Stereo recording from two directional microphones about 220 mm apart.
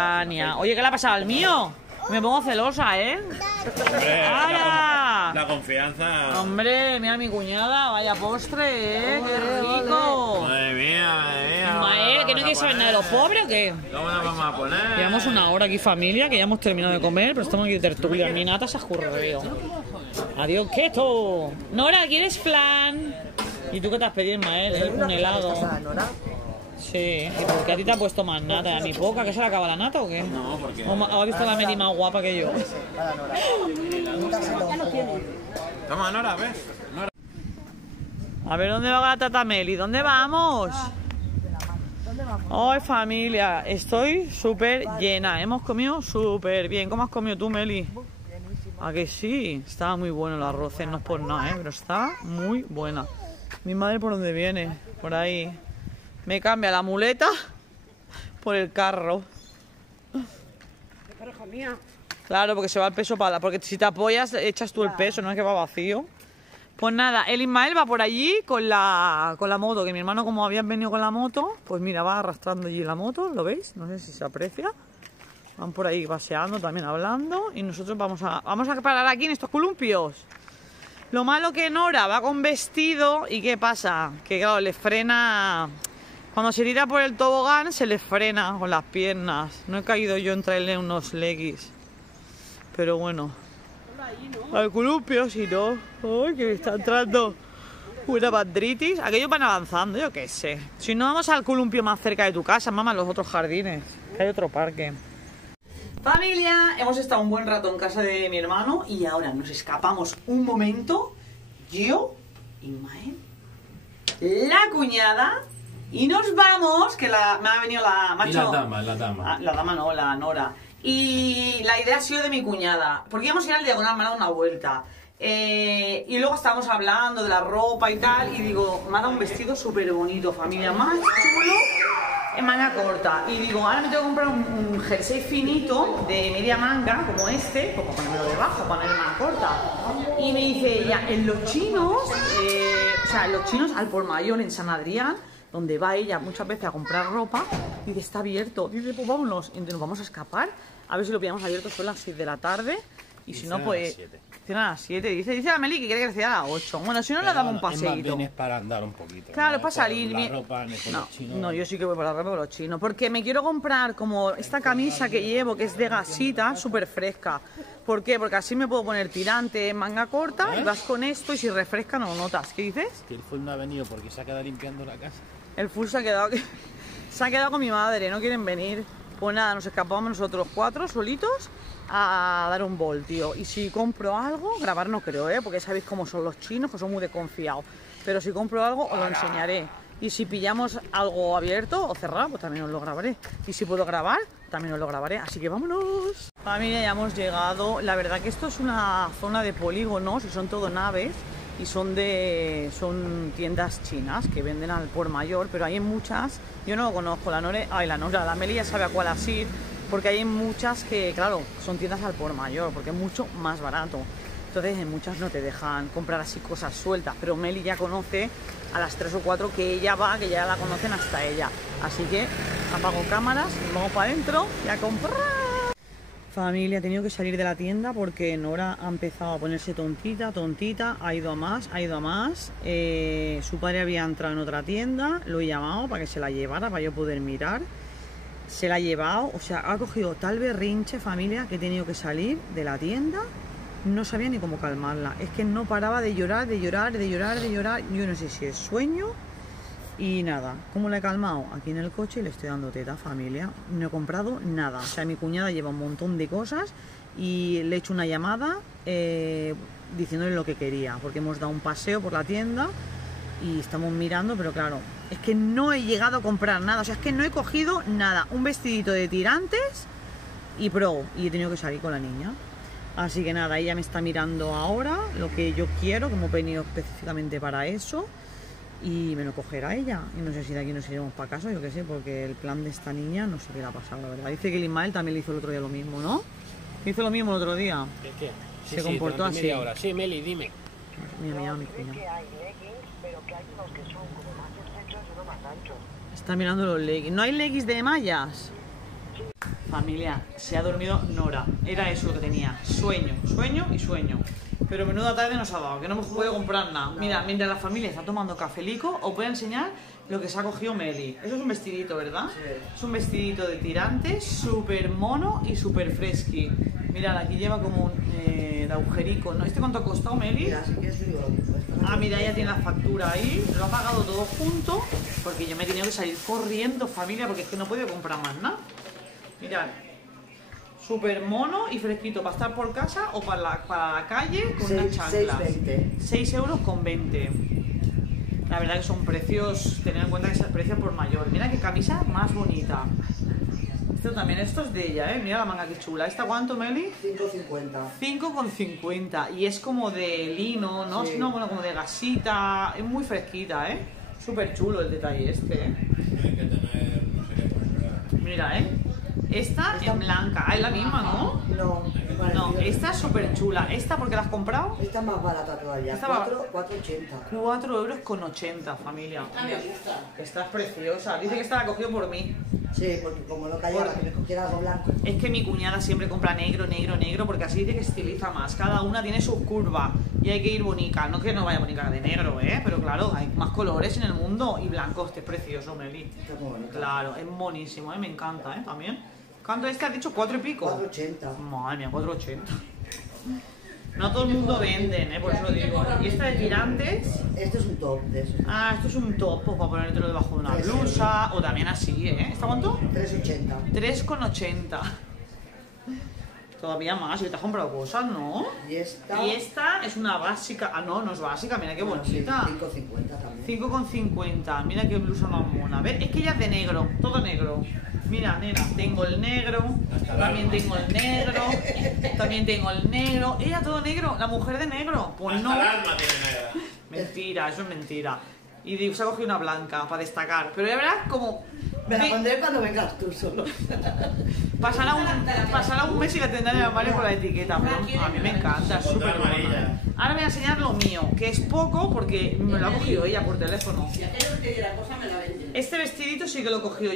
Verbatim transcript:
Ania. Oye, ¿qué le ha pasado al mío? Me pongo celosa, ¿eh? Hombre, la, la confianza. Hombre, mira mi cuñada, vaya postre, ¿eh? ¡Qué rico! Madre mía, eh. Madre, ¿que no quieres saber nada de los pobres o qué? ¿Cómo nos vamos a poner? Llevamos una hora aquí, familia, que ya hemos terminado de comer, pero estamos aquí de tertulia. Mi nata se ha escurrido. Adiós, keto. Nora, ¿quieres flan? ¿Y tú qué te has pedido, Ismael? Un helado. Sí, ¿y por qué a ti te ha puesto más nata? ¿A mi poca? ¿Que se le acaba la nata o qué? No, porque... ¿O has visto la Mary más guapa que yo? Toma, Nora, ¿ves? Nora. A ver, ¿dónde va la tata Meli? ¿Dónde vamos? ¿Dónde vamos? Hoy, familia, estoy súper llena. Hemos comido súper bien. ¿Cómo has comido tú, Meli? ¿A que sí? Estaba muy bueno el arroz, no es por nada, ¿eh? Pero está muy buena. Mi madre, ¿por dónde viene? Por ahí. Me cambia la muleta por el carro. Pero, hija mía. Claro, porque se va el peso para... Porque si te apoyas, echas tú el peso, no es que va vacío. Pues nada, el Ismael va por allí con la, con la moto, que mi hermano, como habían venido con la moto, pues mira, va arrastrando allí la moto, ¿lo veis? No sé si se aprecia. Van por ahí paseando, también hablando. Y nosotros vamos a, vamos a parar aquí en estos columpios. Lo malo que Nora va con vestido y ¿qué pasa? Que claro, le frena... Cuando se tira por el tobogán se le frena con las piernas. No he caído yo en traerle unos leggings. Pero bueno. Al columpio, si no. Uy, que me está entrando una pandritis. Aquellos van avanzando, yo qué sé. Si no, vamos al columpio más cerca de tu casa, mamá, los otros jardines. Que hay otro parque. Familia, hemos estado un buen rato en casa de mi hermano y ahora nos escapamos un momento. Yo, Ismael, la cuñada... Y nos vamos, que la, me ha venido la... Macho, y la dama, la dama. La dama no, la Nora. Y la idea ha sido de mi cuñada. Porque íbamos a ir al Diagonal, me ha dado una vuelta. Eh, y luego estábamos hablando de la ropa y tal. Y digo, me ha dado un vestido súper bonito, familia. Más chulo, en manga corta. Y digo, ahora me tengo que comprar un, un jersey finito de media manga, como este. Como ponerlo debajo, ponerlo manga corta. Y me dice ella, en los chinos, eh, o sea, en los chinos al por mayor en San Adrián, donde va ella muchas veces a comprar ropa, dice, está abierto, dice, pues vámonos, y entonces nos vamos a escapar, a ver si lo pillamos abierto, son las seis de la tarde, y si no, pues... Cierran a las siete, dice, dice la Meli que quiere que cierre a las ocho, bueno, si no, le damos un paseíto. Es más bien es para andar un poquito. Claro, es para salir. La ropa, no, no, yo sí que voy por la ropa de los chinos, porque me quiero comprar como esta camisa que llevo, que es de gasita, súper fresca. ¿Por qué? Porque así me puedo poner tirante, manga corta, ¿eh? Y vas con esto, y si refresca no lo notas. ¿Qué dices? Que el full no ha venido porque se ha quedado limpiando la casa. El full se ha quedado se ha quedado con mi madre, no quieren venir. Pues nada, nos escapamos nosotros cuatro solitos a dar un voltio. Y si compro algo, grabar no creo, ¿eh? Porque sabéis cómo son los chinos, que son muy desconfiados. Pero si compro algo, os lo enseñaré. Y si pillamos algo abierto o cerrado, pues también os lo grabaré. Y si puedo grabar, también os lo grabaré. Así que vámonos. Familia, ya hemos llegado. La verdad que esto es una zona de polígonos y son todo naves. Y son de son tiendas chinas que venden al por mayor, pero hay muchas, yo no lo conozco, la Nora, ay, la Nora, la Meli ya sabe a cuál así, porque hay muchas que, claro, son tiendas al por mayor, porque es mucho más barato. Entonces en muchas no te dejan comprar así cosas sueltas, pero Meli ya conoce a las tres o cuatro que ella va, que ya la conocen hasta ella. Así que apago cámaras, vamos para adentro y a comprar. Familia, he tenido que salir de la tienda porque Nora ha empezado a ponerse tontita, tontita, ha ido a más, ha ido a más. Eh, su padre había entrado en otra tienda, lo he llamado para que se la llevara, para yo poder mirar. Se la ha llevado, o sea, ha cogido tal berrinche, familia, que he tenido que salir de la tienda. No sabía ni cómo calmarla. Es que no paraba de llorar, de llorar, de llorar, de llorar. Yo no sé si es sueño. Y nada, ¿cómo la he calmado? Aquí en el coche le estoy dando teta, familia. No he comprado nada. O sea, mi cuñada lleva un montón de cosas y le he hecho una llamada eh, diciéndole lo que quería. Porque hemos dado un paseo por la tienda y estamos mirando, pero claro, es que no he llegado a comprar nada. O sea, es que no he cogido nada. Un vestidito de tirantes y pro. Y he tenido que salir con la niña. Así que nada, ella me está mirando ahora lo que yo quiero, que hemos venido específicamente para eso. Y me lo cogerá ella. Y no sé si de aquí nos iremos para casa, yo qué sé, porque el plan de esta niña no sé qué le ha pasado, la verdad. Dice que el Ismael también le hizo el otro día lo mismo, ¿no? Hizo lo mismo el otro día. ¿De qué? Se sí, comportó sí, así. Ahora. Sí, Meli, dime. Mira, mira, mi cuña. Está mirando los leggings. ¿No hay leggings de mallas? Familia, se ha dormido Nora. Era eso lo que tenía. Sueño, sueño y sueño. Pero menuda tarde nos ha dado, que no hemos podido comprar nada. Mira, mientras la familia está tomando cafelico, os voy a enseñar lo que se ha cogido Meli. Eso es un vestidito, ¿verdad? Sí. Es un vestidito de tirantes, súper mono y súper fresqui. Mirad, aquí lleva como un eh, de agujerico, ¿no? ¿Este cuánto ha costado, Meli? Mira, sí que es digo, ah, mira, ya tiene la factura ahí. Lo ha pagado todo junto, porque yo me he tenido que salir corriendo, familia, porque es que no he podido comprar más nada. Mirad. Súper mono y fresquito para estar por casa o para la, para la calle con unas chanclas. seis euros con veinte. La verdad que son precios, tener en cuenta que es el precio por mayor. Mira qué camisa más bonita. Esto también, esto es de ella, ¿eh? Mira la manga que chula. ¿Esta cuánto, Meli? cinco con cincuenta. cinco con cincuenta. Y es como de lino, ¿no? Sí. No, bueno, como de gasita. Es muy fresquita, ¿eh? Súper chulo el detalle este, ¿eh? Hay que tener, no sé qué. Mira, ¿eh? Esta, esta en blanca, ah, es la misma, ¿no? No, no, esta es súper chula. ¿Esta por qué la has comprado? Esta es más barata todavía, cuatro con ochenta. cuatro euros con ochenta, familia. Esta me gusta. Esta es preciosa. Dice que esta la ha cogido por mí. Sí, porque como lo callaba, por... que me cogiera algo blanco. Es que mi cuñada siempre compra negro, negro, negro, porque así dice que estiliza más. Cada una tiene su curva y hay que ir bonita. No que no vaya bonita de negro, ¿eh? Pero claro, hay más colores en el mundo y blanco. Este es precioso, Meli. Está muy bonito. Claro, es monísimo, ¿eh? Me encanta, ¿eh? También. ¿Cuánto este has dicho? ¿Cuatro y pico? cuatro ochenta. Madre mía, cuatro ochenta. No todo el mundo venden, ¿eh? Por eso lo digo. ¿Y esta de tirantes? Este es un top de esos. Ah, esto es un top, pues para ponértelo debajo de una blusa. O también así, ¿eh? ¿Esta cuánto? tres ochenta. tres con ochenta. Todavía más, y te has comprado cosas, ¿no? Y esta... Y esta es una básica. Ah, no, no es básica, mira qué bonita. cinco con cincuenta también. cinco con cincuenta, mira qué blusa más mona. A ver, es que ella es de negro, todo negro. Mira, nena, tengo el negro, también tengo el negro, también tengo el negro. Ella todo negro, la mujer de negro. Pues no. Hasta el alma tiene negra. Mentira, eso es mentira. Y digo, se ha cogido una blanca para destacar. Pero ya verás como... Me la pondré cuando vengas tú solo. Pasará un, pasará un mes y la tendré en el armario con la etiqueta. Pero a mí me encanta, es súper bonita. Ahora voy a enseñar lo mío, que es poco porque me lo ha cogido ella por teléfono. Este vestidito sí que lo he cogido yo.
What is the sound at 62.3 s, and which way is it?
Speech, 5° right (ahead or behind).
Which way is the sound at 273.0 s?
Centre (ahead or behind).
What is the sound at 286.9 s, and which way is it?
Speech, 10° left (ahead or behind).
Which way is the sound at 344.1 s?
10° right (ahead or behind).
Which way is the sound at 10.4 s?
35° right (ahead or behind).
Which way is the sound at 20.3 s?
35° right (ahead or behind).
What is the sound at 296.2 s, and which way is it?
Speech, centre (ahead or behind).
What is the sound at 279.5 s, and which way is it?
Speech, centre (ahead or behind).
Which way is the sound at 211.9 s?
5° left (ahead or behind).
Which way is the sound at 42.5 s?
5° right (ahead or behind).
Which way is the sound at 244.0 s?
Centre (ahead or behind).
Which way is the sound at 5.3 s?
30° right (ahead or behind).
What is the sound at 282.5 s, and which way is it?
Speech, centre (ahead or behind).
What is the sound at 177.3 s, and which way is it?
Speech, 20° left (ahead or behind).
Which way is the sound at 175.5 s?
10° left (ahead or behind).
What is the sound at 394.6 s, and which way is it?
Speech, centre (ahead or behind).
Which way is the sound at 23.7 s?
30° right (ahead or behind).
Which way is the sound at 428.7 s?
5° right (ahead or behind).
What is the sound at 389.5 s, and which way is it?
Speech, centre (ahead or behind).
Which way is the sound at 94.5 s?
Centre (ahead or behind).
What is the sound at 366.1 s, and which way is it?
Speech, 5° right (ahead or behind).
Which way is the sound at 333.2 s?
5° right (ahead or behind).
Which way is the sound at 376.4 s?
Centre (ahead or behind).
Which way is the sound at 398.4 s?
5° left (ahead or behind).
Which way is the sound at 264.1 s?
Centre (ahead or behind).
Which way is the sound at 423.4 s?
Centre (ahead or behind).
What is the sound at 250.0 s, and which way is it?
Speech, 5° left (ahead or behind).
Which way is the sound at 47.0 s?
5° right (ahead or behind).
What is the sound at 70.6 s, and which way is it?
Speech, 10° right (ahead or behind).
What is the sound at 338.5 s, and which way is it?
Speech, 5° left (ahead or behind).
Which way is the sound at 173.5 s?
25° left (ahead or behind).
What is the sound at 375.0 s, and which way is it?
Speech, centre (ahead or behind).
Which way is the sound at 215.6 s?
5° left (ahead or behind).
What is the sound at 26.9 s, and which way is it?
Speech, 30° right (ahead or behind).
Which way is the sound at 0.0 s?
Centre (ahead or behind).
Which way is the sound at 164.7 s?
5° left (ahead or behind).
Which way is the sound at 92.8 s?
5° left (ahead or behind).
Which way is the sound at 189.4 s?
20° left (ahead or behind).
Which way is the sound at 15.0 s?
40° right (ahead or behind).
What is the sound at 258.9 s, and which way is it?
Speech, centre (ahead or behind).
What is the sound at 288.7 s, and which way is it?
Speech, 35° right (ahead or behind).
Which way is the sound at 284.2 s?
5° right (ahead or behind).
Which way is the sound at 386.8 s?
Centre (ahead or behind).